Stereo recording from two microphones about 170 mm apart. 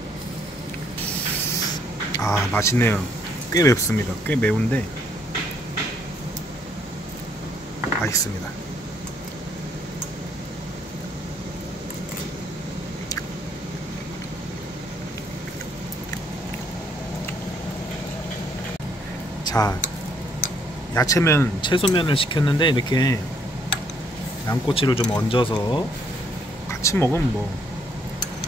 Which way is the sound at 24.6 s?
30° left (ahead or behind).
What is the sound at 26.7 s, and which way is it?
Speech, 15° left (ahead or behind).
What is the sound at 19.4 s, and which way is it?
Speech, 25° left (ahead or behind).